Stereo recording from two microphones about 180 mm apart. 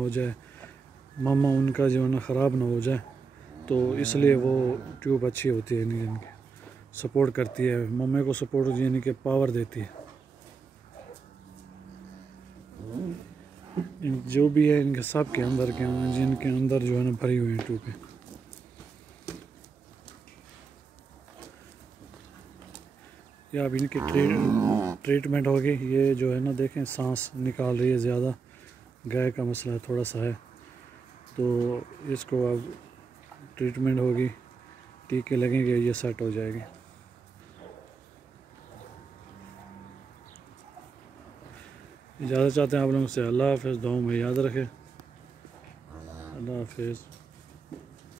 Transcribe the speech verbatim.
हो जाए, मामा उनका जो है ना ख़राब ना हो जाए, तो इसलिए वो ट्यूब अच्छी होती है, यानी कि सपोर्ट करती है, मम्मी को सपोर्ट यानी कि पावर देती है। जो भी है इनके सब के अंदर के जिनके अंदर जो है ना भरी हुई है ट्यूबें। या अब इनकी ट्रीट ट्रीटमेंट होगी। ये जो है ना देखें सांस निकाल रही है ज़्यादा, गाय का मसला है थोड़ा सा है, तो इसको अब ट्रीटमेंट होगी, टीके लगेंगे, ये सेट हो जाएगी। इजाज़त चाहते हैं आप लोगों से। अल्लाह हाफ़िज़, दुआ में याद रखें। अल्लाह हाफ़िज़।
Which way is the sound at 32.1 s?
5° left (ahead or behind).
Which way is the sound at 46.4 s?
10° left (ahead or behind).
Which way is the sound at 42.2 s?
5° left (ahead or behind).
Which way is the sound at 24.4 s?
15° right (ahead or behind).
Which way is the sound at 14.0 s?
10° left (ahead or behind).